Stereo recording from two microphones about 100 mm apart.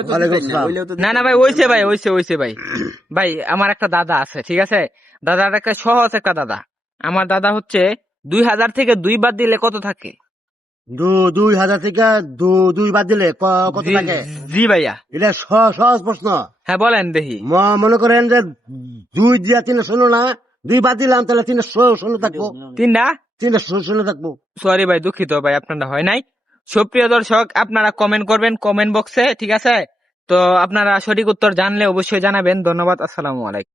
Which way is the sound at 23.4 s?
35° right (ahead or behind).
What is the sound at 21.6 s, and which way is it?
A man's voice, 20° right (ahead or behind).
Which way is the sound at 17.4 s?
35° right (ahead or behind).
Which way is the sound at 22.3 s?
30° right (ahead or behind).